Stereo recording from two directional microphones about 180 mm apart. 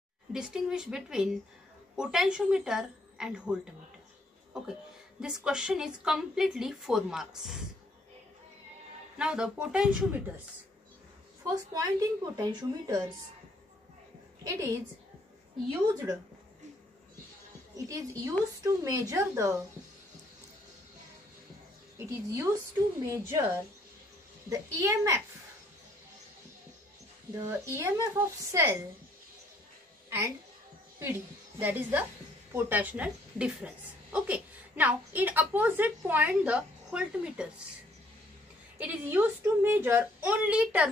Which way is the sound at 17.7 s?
20° right (ahead or behind).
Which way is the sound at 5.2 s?
5° right (ahead or behind).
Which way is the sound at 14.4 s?
15° right (ahead or behind).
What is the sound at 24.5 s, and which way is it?
A woman's voice, 20° right (ahead or behind).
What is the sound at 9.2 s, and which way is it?
A woman's voice, 5° right (ahead or behind).